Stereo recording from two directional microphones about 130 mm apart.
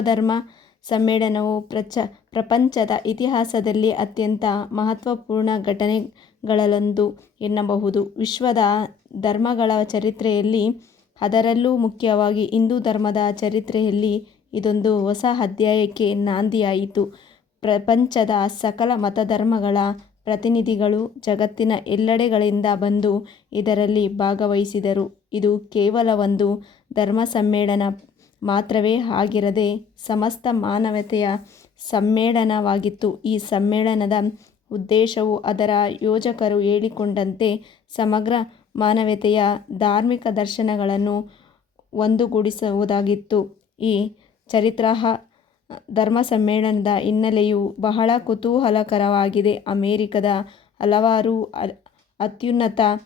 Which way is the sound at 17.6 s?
35° left (ahead or behind).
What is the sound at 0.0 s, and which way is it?
Speech, 30° left (ahead or behind).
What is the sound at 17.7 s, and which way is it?
A woman's voice, 35° left (ahead or behind).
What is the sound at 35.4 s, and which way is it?
Speech, 35° left (ahead or behind).